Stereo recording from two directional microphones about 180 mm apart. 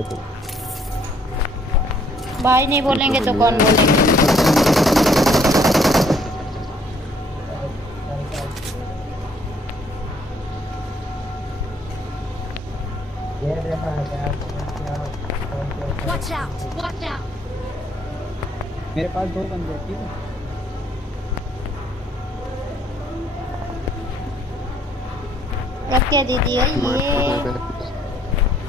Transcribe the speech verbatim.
भाई नहीं बोलेंगे तो कौन बोलेंगे। Watch out, watch out। मेरे पास दो बंदे हैं, ठीक है। क्या क्या दीदी है ये?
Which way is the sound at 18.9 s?
Centre (ahead or behind).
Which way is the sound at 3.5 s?
50° left (ahead or behind).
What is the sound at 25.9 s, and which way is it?
Speech, 25° right (ahead or behind).